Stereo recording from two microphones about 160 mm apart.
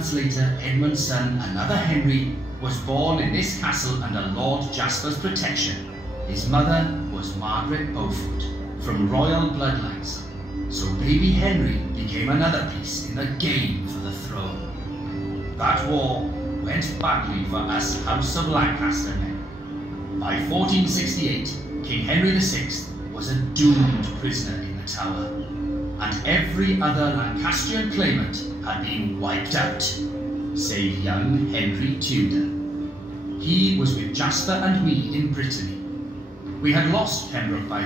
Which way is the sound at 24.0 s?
20° right (ahead or behind).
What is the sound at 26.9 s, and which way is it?
A man's voice, 20° right (ahead or behind).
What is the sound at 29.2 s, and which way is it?
A man's voice, 20° right (ahead or behind).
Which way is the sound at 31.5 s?
20° right (ahead or behind).